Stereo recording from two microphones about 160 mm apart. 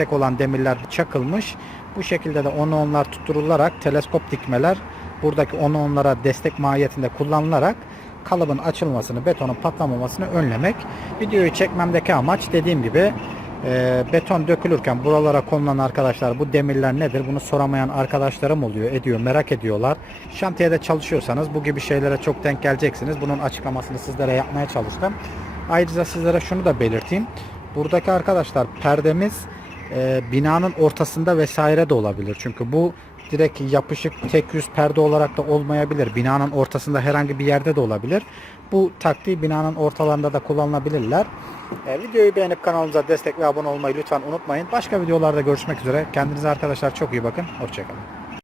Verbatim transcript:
olan demirler çakılmış. Bu şekilde de on onlar tutturularak teleskop dikmeler buradaki on onlara destek mahiyetinde kullanılarak kalıbın açılmasını, betonun patlamamasını önlemek. Videoyu çekmemdeki amaç dediğim gibi e, beton dökülürken buralara konulan arkadaşlar bu demirler nedir? Bunu soramayan arkadaşlarım oluyor, ediyor, merak ediyorlar. Şantiyede çalışıyorsanız bu gibi şeylere çok denk geleceksiniz. Bunun açıklamasını sizlere yapmaya çalıştım. Ayrıca sizlere şunu da belirteyim. Buradaki arkadaşlar perdemiz e, binanın ortasında vesaire de olabilir. Çünkü bu direkt yapışık tek yüz perde olarak da olmayabilir. Binanın ortasında herhangi bir yerde de olabilir. Bu taktiği binanın ortalarında da kullanılabilirler. E, videoyu beğenip kanalımıza destek ve abone olmayı lütfen unutmayın. Başka videolarda görüşmek üzere. Kendinize arkadaşlar çok iyi bakın. Hoşçakalın.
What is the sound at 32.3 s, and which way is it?
Speech, 5° left (ahead or behind).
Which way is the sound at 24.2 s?
15° left (ahead or behind).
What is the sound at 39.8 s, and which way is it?
Speech, centre (ahead or behind).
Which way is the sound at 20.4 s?
Centre (ahead or behind).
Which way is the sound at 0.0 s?
Centre (ahead or behind).